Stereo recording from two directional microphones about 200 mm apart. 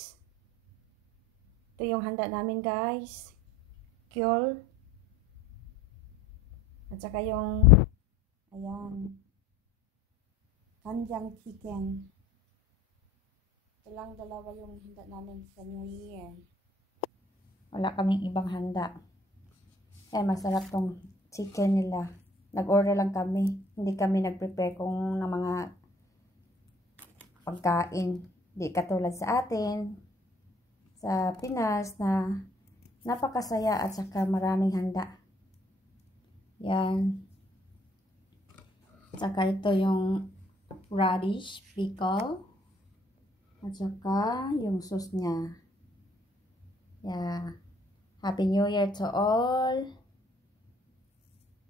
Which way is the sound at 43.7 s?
20° left (ahead or behind).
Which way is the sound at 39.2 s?
25° left (ahead or behind).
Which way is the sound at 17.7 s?
25° left (ahead or behind).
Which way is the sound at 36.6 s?
25° left (ahead or behind).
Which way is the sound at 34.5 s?
15° left (ahead or behind).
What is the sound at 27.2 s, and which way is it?
Speech, 15° left (ahead or behind).